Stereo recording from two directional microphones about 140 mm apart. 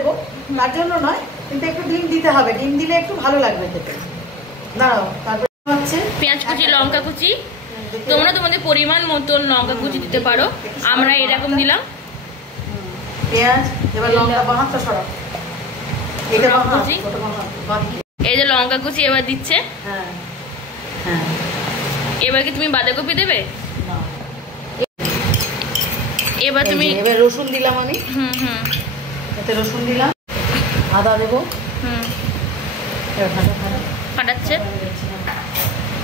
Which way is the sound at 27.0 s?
65° right (ahead or behind).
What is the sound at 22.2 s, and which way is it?
A woman's voice, 10° left (ahead or behind).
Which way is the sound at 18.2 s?
5° left (ahead or behind).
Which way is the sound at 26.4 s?
Centre (ahead or behind).